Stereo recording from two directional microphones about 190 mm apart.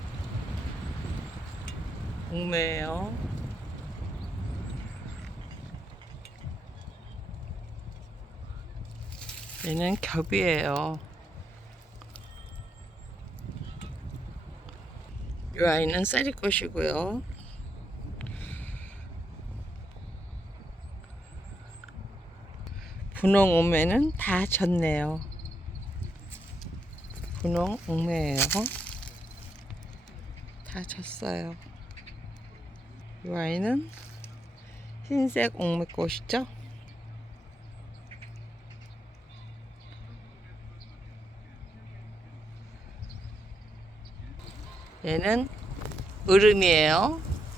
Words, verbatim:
동네예요. 얘는 겹이에요. 이 아이는 쌀이꽃이고요. 분홍 옥매는 다 졌네요. 분홍 옥매예요. 다 졌어요. 이 아이는 흰색 옥매꽃이죠. 얘는 으름이에요.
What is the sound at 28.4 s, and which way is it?
Crumpling, 10° left (ahead or behind).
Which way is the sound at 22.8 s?
10° left (ahead or behind).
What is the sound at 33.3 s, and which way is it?
Speech, 5° left (ahead or behind).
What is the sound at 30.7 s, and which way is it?
Speech, 5° left (ahead or behind).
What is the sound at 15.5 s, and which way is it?
Speech, 15° left (ahead or behind).